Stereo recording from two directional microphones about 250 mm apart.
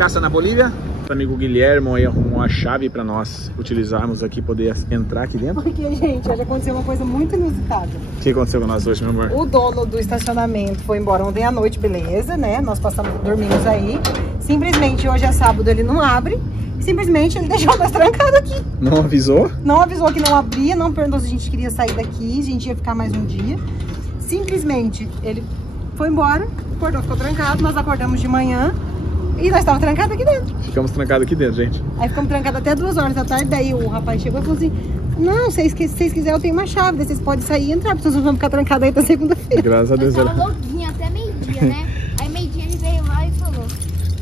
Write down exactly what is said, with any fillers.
Caça na Bolívia. O amigo Guilherme aí arrumou a chave para nós utilizarmos aqui, poder entrar aqui dentro. Porque, gente, hoje aconteceu uma coisa muito inusitada. O que aconteceu com nós hoje, meu amor? O dono do estacionamento foi embora ontem à noite, beleza, né? Nós passamos, dormimos aí. Simplesmente hoje é sábado, ele não abre. Simplesmente ele deixou nós trancados aqui. Não avisou? Não avisou que não abria, não perguntou se a gente queria sair daqui, a gente ia ficar mais um dia. Simplesmente ele foi embora, acordou, ficou trancado, nós acordamos de manhã. E nós estávamos trancados aqui dentro. Ficamos trancados aqui dentro, gente. Aí ficamos trancados até duas horas da tarde. Daí o rapaz chegou e falou assim: não, se vocês, se vocês quiserem, eu tenho uma chave. Daí vocês podem sair e entrar, porque vocês vão ficar trancados aí até segunda-feira. Graças a Deus. Eu tava louquinha até meio-dia, né? Aí meio-dia ele veio lá e falou:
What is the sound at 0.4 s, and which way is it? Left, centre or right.
Speech, centre.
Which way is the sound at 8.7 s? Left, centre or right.
Centre.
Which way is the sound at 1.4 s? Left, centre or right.
Centre.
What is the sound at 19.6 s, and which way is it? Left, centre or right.
Speech, centre.